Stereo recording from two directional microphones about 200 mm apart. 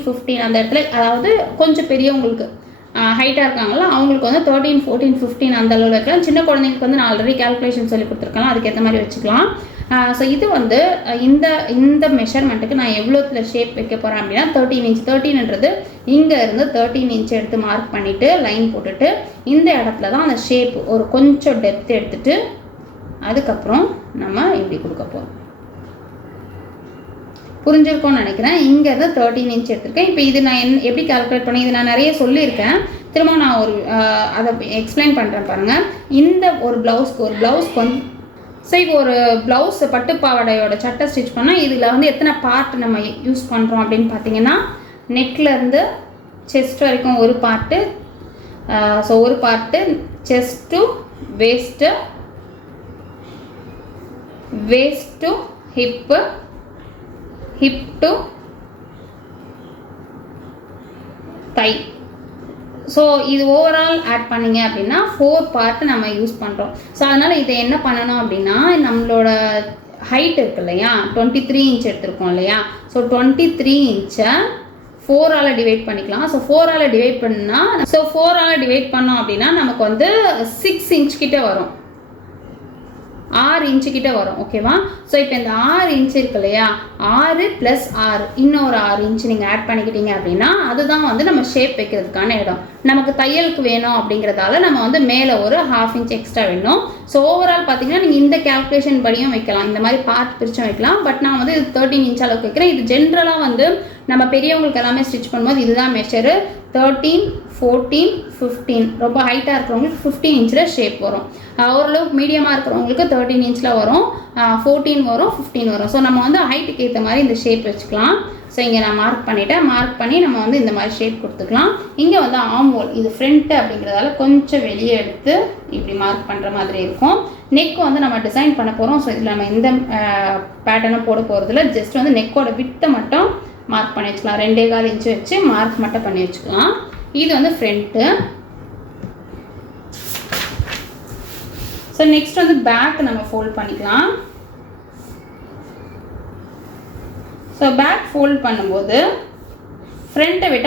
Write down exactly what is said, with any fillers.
Fifteen அந்த இடத்துல, அதாவது கொஞ்சம் பெரியவங்களுக்கு ஹைட்டாக இருக்காங்களோ அவங்களுக்கு வந்து தேர்ட்டீன் ஃபோர்டீன் ஃபிஃப்டீன் அந்த அளவில் இருக்கலாம். சின்ன குழந்தைங்களுக்கு வந்து நான் ஆல்ரெடி கேல்குலேஷன் சொல்லி கொடுத்துருக்கலாம், அதுக்கேற்ற மாதிரி வச்சுக்கலாம். ஸோ இது வந்து இந்த இந்த மெஷர்மெண்ட்டுக்கு நான் எவ்வளோத்தில் ஷேப் வைக்க போகிறேன் அப்படின்னா தேர்ட்டீன் இன்ச் தேர்ட்டீன்ன்றது இங்கே இருந்து தேர்ட்டீன் இன்ச் எடுத்து மார்க் பண்ணிவிட்டு லைன் போட்டுட்டு இந்த இடத்துல தான் அந்த ஷேப் ஒரு கொஞ்சம் டெப்த் எடுத்துகிட்டு அதுக்கப்புறம் நம்ம இப்படி கொடுக்க போகிறோம். புரிஞ்சிருக்கோன்னு நினைக்கிறேன். இங்கேருந்து தேர்ட்டீன் இன்ச் எடுத்திருக்கேன். இப்போ இது நான் என் எப்படி கால்குலேட் பண்ணி இது நான் நிறைய சொல்லியிருக்கேன், திரும்ப நான் ஒரு அதை எக்ஸ்பிளைன் பண்ணுறேன் பாருங்கள். இந்த ஒரு ப்ளவுஸ்க்கு ஒரு ப்ளவுஸ்க்கு வந்து ஸோ இப்போ ஒரு ப்ளவுஸ் பட்டு பாவாடையோட சட்டை ஸ்டிச் பண்ணால் இதில் வந்து எத்தனை பார்ட் நம்ம யூஸ் பண்ணுறோம் அப்படின்னு பார்த்தீங்கன்னா நெக்லேருந்து செஸ்ட் வரைக்கும் ஒரு பார்ட்டு, ஸோ ஒரு part chest to waste, waste to hip, hip to Thai. So இது ஓவரால் ஆட் பண்ணிங்க அப்படின்னா ஃபோர் பார்ட்டு நம்ம யூஸ் பண்ணுறோம். ஸோ அதனால் இதை என்ன பண்ணணும் அப்படின்னா நம்மளோட ஹைட் இருக்கு இல்லையா, டுவெண்ட்டி த்ரீ இன்ச் எடுத்துருக்கோம் இல்லையா, ஸோ டுவெண்ட்டி த்ரீ இன்ச்சை ஃபோரால் டிவைட் பண்ணிக்கலாம். ஸோ ஃபோரால் டிவைட் பண்ணால் ஸோ ஃபோரால் டிவைட் பண்ணோம் அப்படின்னா நமக்கு வந்து சிக்ஸ் இன்ச் கிட்ட வரும், ஆறு இன்ச்சு கிட்ட வரும். ஓகேவா? ஸோ இப்போ இந்த ஆறு இன்ச்சு இருக்கு இல்லையா, ஆறு ப்ளஸ் ஆறு இன்னொரு ஆறு இன்ச்சு நீங்கள் ஆட் பண்ணிக்கிட்டீங்க அப்படின்னா அதுதான் வந்து நம்ம ஷேப் வைக்கிறதுக்கான இடம். நமக்கு தையலுக்கு வேணும் அப்படிங்கிறதால நம்ம வந்து மேலே ஒரு ஹாஃப் இன்ச் எக்ஸ்ட்ரா வேணும். ஸோ ஓவரால் பார்த்தீங்கன்னா நீங்கள் இந்த கேல்குலேஷன் படியும் வைக்கலாம், இந்த மாதிரி பார்ட் பிரிச்சும் வைக்கலாம். பட் நான் வந்து இது தேர்ட்டீன் இன்ச் அளவுக்கு வைக்கிறேன். இது ஜென்ரலாக வந்து நம்ம பெரியவங்களுக்கு எல்லாமே ஸ்டிச் பண்ணும்போது இதுதான் மெஷரு. தேர்ட்டீன் ஃபோர்டீன் ஃபிஃப்டீன் ரொம்ப ஹைட்டாக இருக்கிறவங்களுக்கு ஃபிஃப்டீன் இன்ச்சில் ஷேப் வரும், ஓரளவுக்கு மீடியமாக இருக்கிறவங்களுக்கு தேர்ட்டீன் இன்ச்சில் வரும், ஃபோர்டீன் வரும், ஃபிஃப்டீன் வரும். ஸோ நம்ம வந்து ஹைட்டுக்கு ஏற்ற மாதிரி இந்த ஷேப் வச்சுக்கலாம். ஸோ இங்கே நான் மார்க் பண்ணிவிட்டேன், மார்க் பண்ணி நம்ம வந்து இந்த மாதிரி ஷேப் கொடுத்துக்கலாம். இங்கே வந்து ஆம் ஹோல் இது ஃப்ரண்ட்டு அப்படிங்கிறதால கொஞ்சம் வெளியே எடுத்து இப்படி மார்க் பண்ணுற மாதிரி இருக்கும். நெக் வந்து நம்ம டிசைன் பண்ண போகிறோம். ஸோ இதில் நம்ம எந்த பேட்டர்னும் போட போகிறதில்ல, ஜஸ்ட் வந்து நெக்கோட வித்தை மட்டும் மார்க் பண்ணி வச்சுக்கலாம். ரெண்டே கால் இன்ச்சு வச்சு மார்க் மட்டும் பண்ணி வச்சுக்கலாம். இது வந்து ஃப்ரண்ட்டு. ஸோ நெக்ஸ்ட் வந்து பேக் நம்ம ஃபோல்ட் பண்ணிக்கலாம். ஸோ பேக் ஃபோல்ட் பண்ணும்போது ஃப்ரண்ட்டை விட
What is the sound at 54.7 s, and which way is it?
A woman's voice, 45° left (ahead or behind).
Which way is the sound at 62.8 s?
45° left (ahead or behind).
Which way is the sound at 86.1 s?
50° left (ahead or behind).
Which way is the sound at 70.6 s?
45° left (ahead or behind).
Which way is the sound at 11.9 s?
45° left (ahead or behind).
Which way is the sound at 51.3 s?
45° left (ahead or behind).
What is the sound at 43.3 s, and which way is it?
A woman's voice, 45° left (ahead or behind).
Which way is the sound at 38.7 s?
50° left (ahead or behind).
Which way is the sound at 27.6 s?
45° left (ahead or behind).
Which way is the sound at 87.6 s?
50° left (ahead or behind).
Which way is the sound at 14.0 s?
45° left (ahead or behind).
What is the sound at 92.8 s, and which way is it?
A woman's voice, 50° left (ahead or behind).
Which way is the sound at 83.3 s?
50° left (ahead or behind).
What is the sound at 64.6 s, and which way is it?
A woman's voice, 45° left (ahead or behind).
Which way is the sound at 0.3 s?
45° left (ahead or behind).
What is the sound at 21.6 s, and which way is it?
A woman's voice, 45° left (ahead or behind).